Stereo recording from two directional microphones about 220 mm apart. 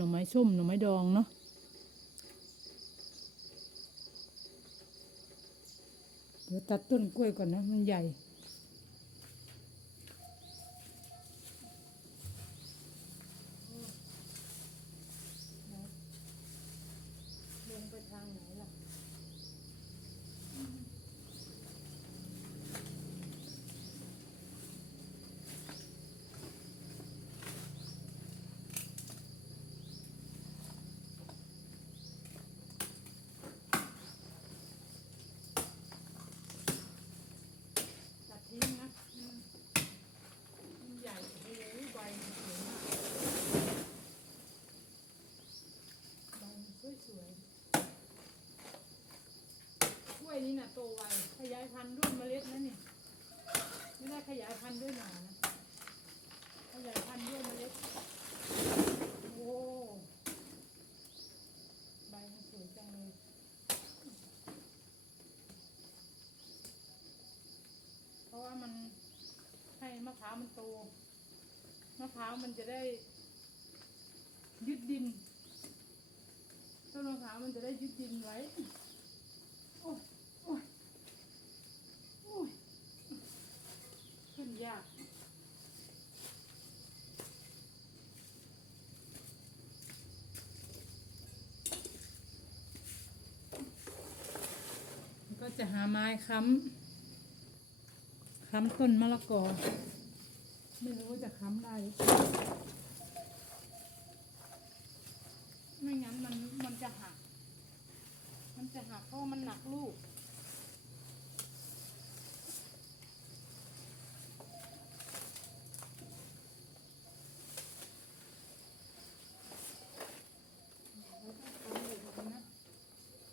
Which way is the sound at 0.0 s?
30° right (ahead or behind).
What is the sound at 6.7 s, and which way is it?
Speech, 25° left (ahead or behind).